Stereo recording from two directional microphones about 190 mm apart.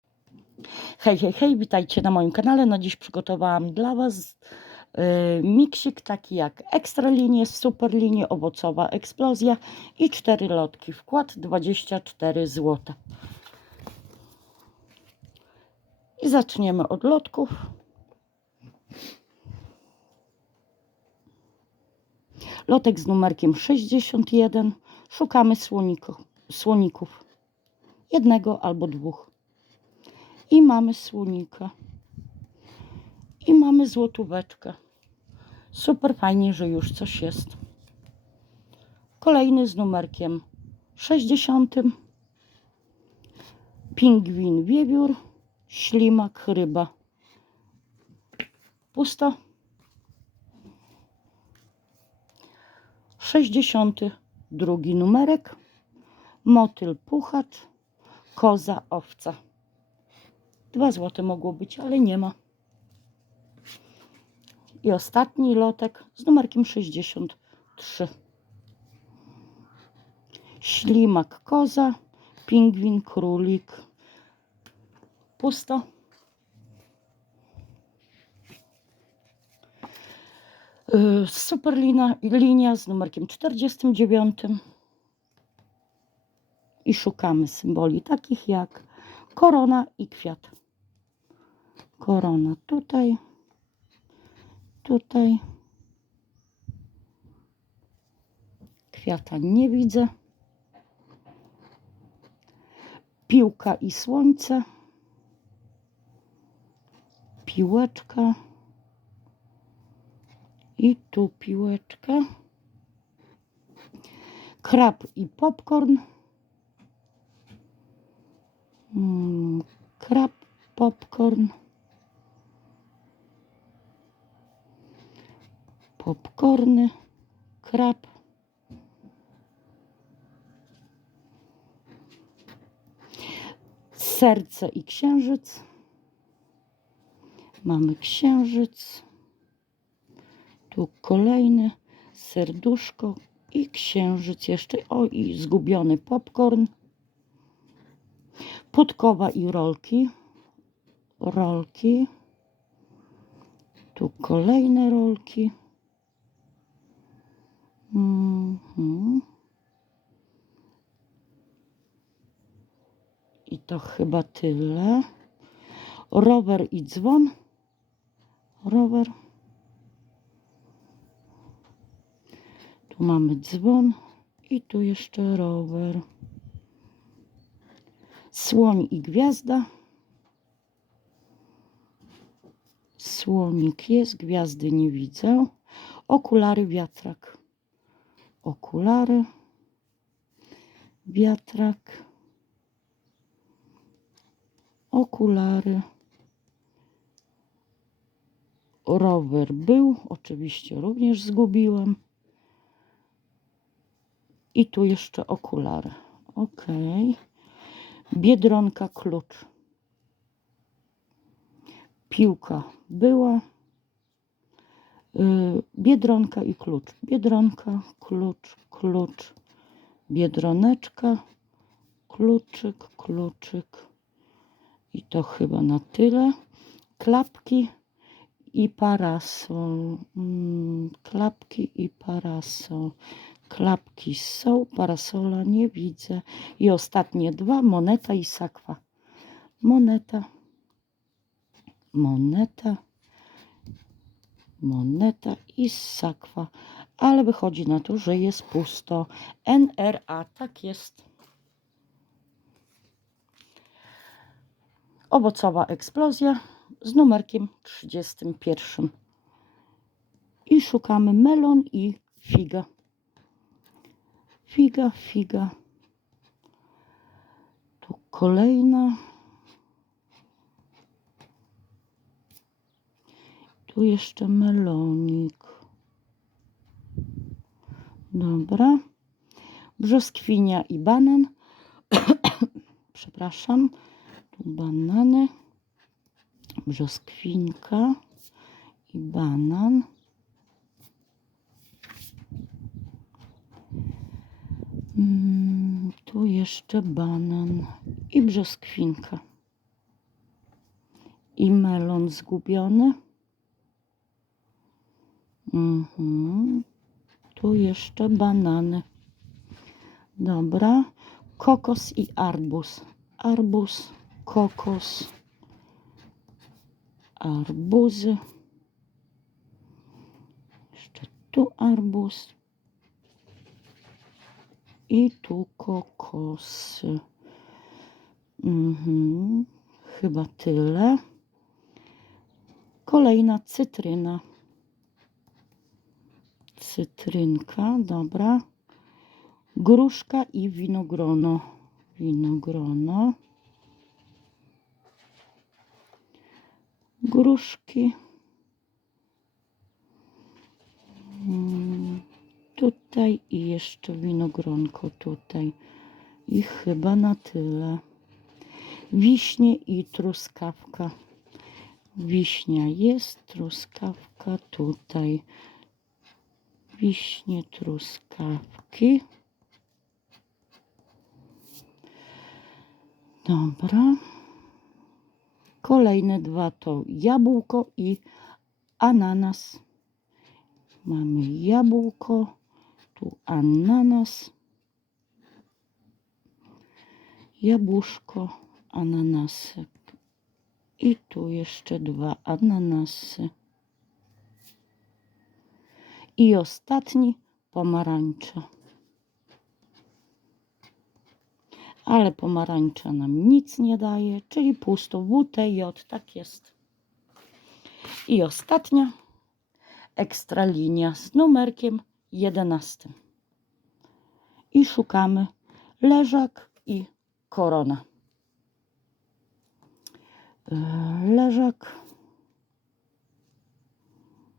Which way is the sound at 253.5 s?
20° left (ahead or behind).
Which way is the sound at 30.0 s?
20° left (ahead or behind).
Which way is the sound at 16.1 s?
20° left (ahead or behind).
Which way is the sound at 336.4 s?
30° left (ahead or behind).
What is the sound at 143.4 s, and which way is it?
Speech, 25° left (ahead or behind).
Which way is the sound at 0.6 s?
15° left (ahead or behind).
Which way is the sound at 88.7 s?
15° left (ahead or behind).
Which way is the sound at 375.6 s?
20° left (ahead or behind).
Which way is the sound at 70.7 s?
15° left (ahead or behind).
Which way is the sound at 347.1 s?
25° left (ahead or behind).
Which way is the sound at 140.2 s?
25° left (ahead or behind).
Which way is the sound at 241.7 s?
15° left (ahead or behind).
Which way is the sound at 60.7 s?
20° left (ahead or behind).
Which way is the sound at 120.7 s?
20° left (ahead or behind).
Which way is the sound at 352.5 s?
25° left (ahead or behind).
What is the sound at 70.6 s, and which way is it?
Filing, 15° left (ahead or behind).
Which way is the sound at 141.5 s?
25° left (ahead or behind).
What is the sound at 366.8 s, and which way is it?
Speech, 25° left (ahead or behind).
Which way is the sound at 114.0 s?
20° left (ahead or behind).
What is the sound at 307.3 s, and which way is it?
A woman's voice, 20° left (ahead or behind).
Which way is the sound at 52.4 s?
15° left (ahead or behind).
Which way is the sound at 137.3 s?
20° left (ahead or behind).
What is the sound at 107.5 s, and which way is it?
Speech, 20° left (ahead or behind).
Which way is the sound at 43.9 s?
15° left (ahead or behind).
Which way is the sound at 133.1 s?
25° left (ahead or behind).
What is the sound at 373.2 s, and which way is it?
Speech, 20° left (ahead or behind).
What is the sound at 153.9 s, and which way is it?
Speech, 20° left (ahead or behind).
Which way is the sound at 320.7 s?
25° left (ahead or behind).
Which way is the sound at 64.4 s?
15° left (ahead or behind).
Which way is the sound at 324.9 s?
25° left (ahead or behind).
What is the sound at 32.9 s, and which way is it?
A woman's voice, 20° left (ahead or behind).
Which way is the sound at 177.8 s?
20° left (ahead or behind).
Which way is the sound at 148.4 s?
20° left (ahead or behind).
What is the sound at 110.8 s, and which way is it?
Speech, 25° left (ahead or behind).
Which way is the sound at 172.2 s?
25° left (ahead or behind).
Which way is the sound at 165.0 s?
20° left (ahead or behind).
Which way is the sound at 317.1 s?
25° left (ahead or behind).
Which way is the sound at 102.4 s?
20° left (ahead or behind).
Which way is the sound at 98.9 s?
20° left (ahead or behind).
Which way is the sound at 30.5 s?
20° left (ahead or behind).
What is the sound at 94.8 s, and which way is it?
Speech, 20° left (ahead or behind).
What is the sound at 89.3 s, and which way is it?
Speech, 10° left (ahead or behind).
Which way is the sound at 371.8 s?
20° left (ahead or behind).